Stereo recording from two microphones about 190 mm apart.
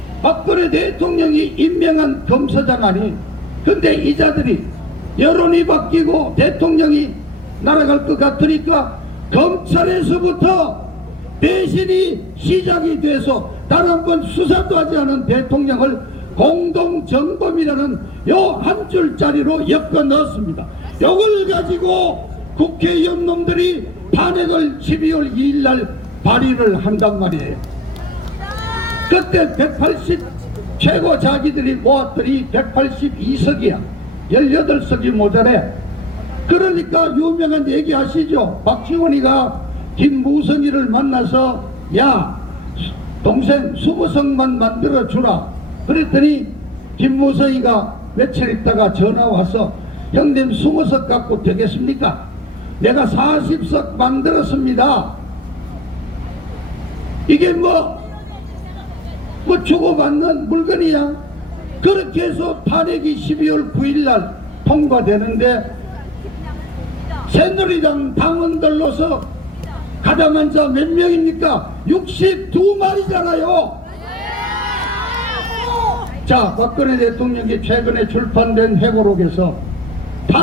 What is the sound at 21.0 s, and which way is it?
A man's voice, 40° left (ahead or behind).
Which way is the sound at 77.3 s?
40° left (ahead or behind).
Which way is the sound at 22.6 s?
40° left (ahead or behind).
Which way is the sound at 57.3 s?
40° left (ahead or behind).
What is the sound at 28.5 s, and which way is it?
Run, 15° right (ahead or behind).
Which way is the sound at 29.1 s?
40° left (ahead or behind).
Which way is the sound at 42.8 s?
40° left (ahead or behind).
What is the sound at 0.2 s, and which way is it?
A man's voice, 40° left (ahead or behind).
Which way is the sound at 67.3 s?
40° left (ahead or behind).